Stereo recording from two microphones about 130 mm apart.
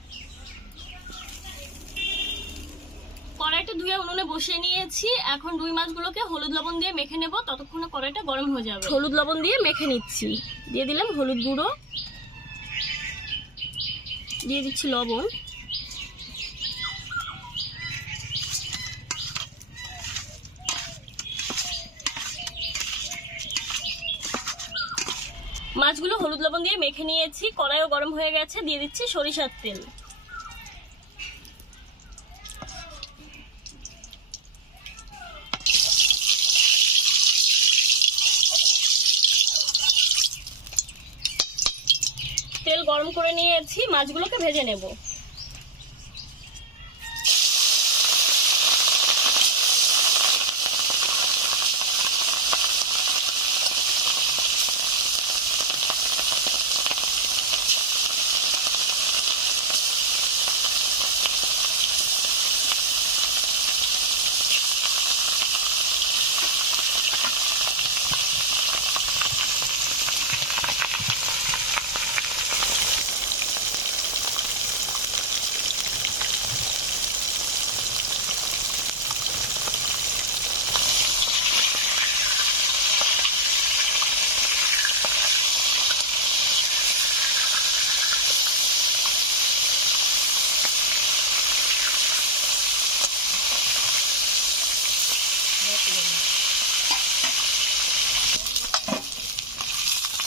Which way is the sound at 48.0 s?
20° right (ahead or behind).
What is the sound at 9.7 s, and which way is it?
Speech, 90° left.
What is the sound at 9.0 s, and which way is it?
A woman's voice, 20° left (ahead or behind).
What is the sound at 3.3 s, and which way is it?
A woman's voice, 5° left (ahead or behind).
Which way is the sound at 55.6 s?
25° right (ahead or behind).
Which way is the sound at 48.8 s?
20° right (ahead or behind).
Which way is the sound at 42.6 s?
40° right (ahead or behind).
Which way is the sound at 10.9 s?
25° left (ahead or behind).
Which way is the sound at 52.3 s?
25° right (ahead or behind).